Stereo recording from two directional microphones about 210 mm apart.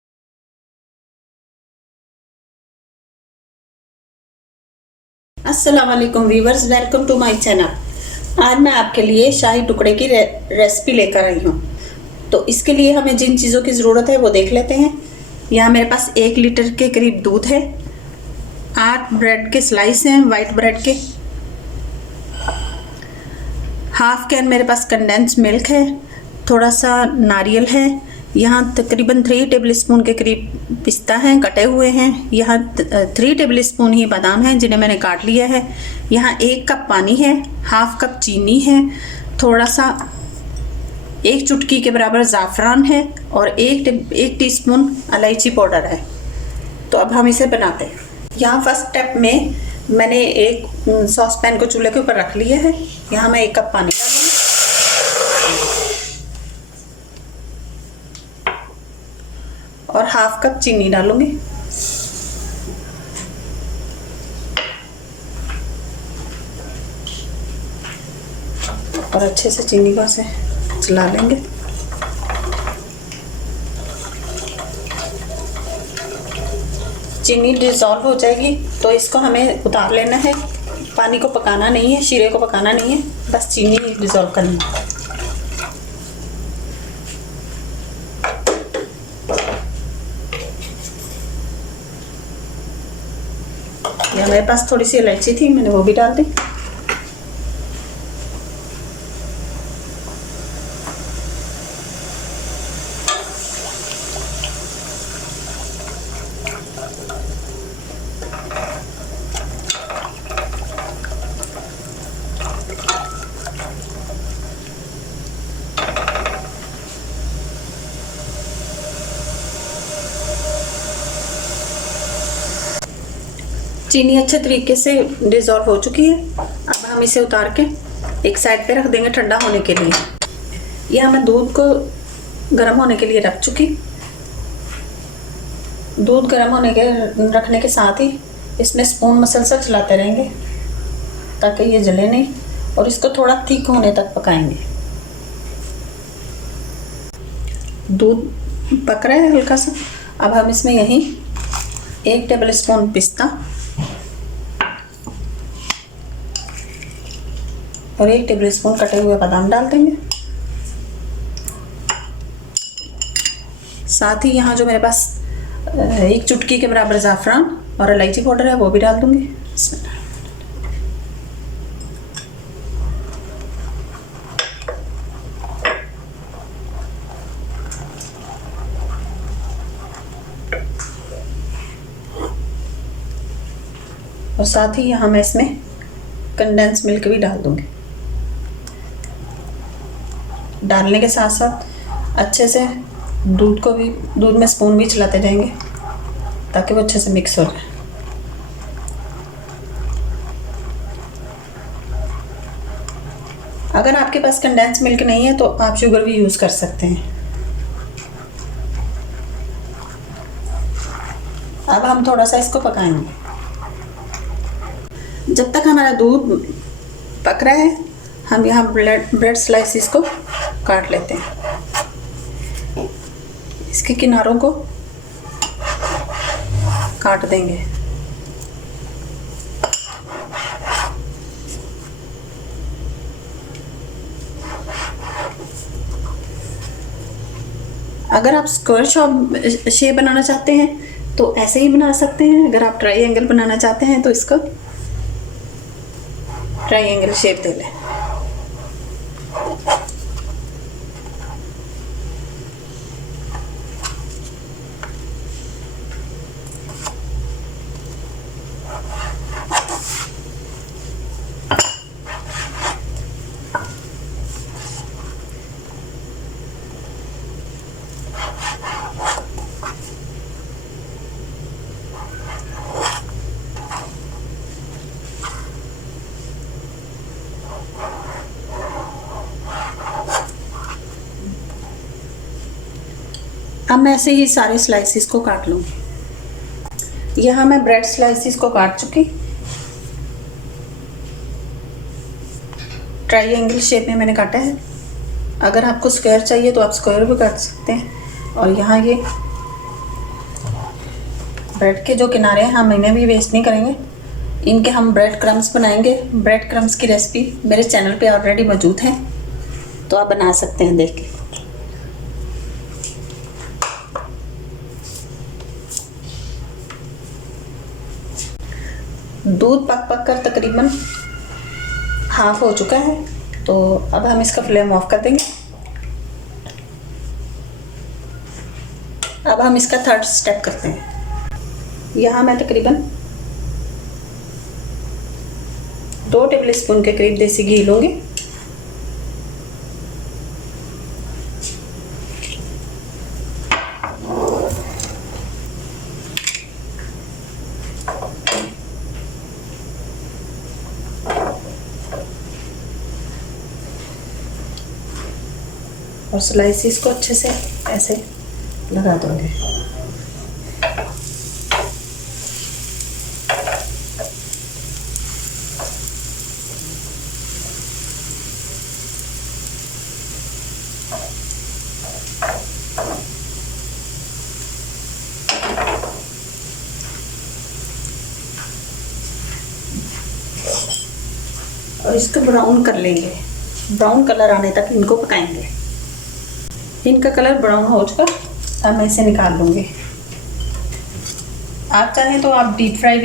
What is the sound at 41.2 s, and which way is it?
A woman's voice, 45° left (ahead or behind).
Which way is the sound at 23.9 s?
45° left (ahead or behind).